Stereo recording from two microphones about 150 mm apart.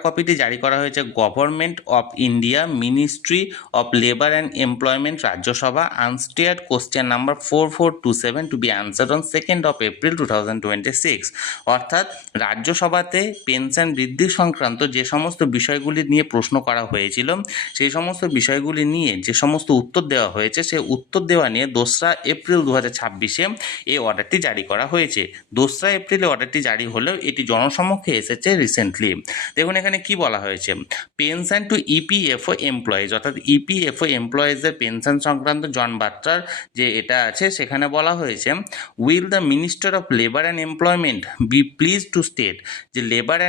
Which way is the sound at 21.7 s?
30° left (ahead or behind).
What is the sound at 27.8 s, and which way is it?
Speech, 25° left (ahead or behind).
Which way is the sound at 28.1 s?
35° left (ahead or behind).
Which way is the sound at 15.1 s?
20° left (ahead or behind).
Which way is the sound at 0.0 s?
50° left (ahead or behind).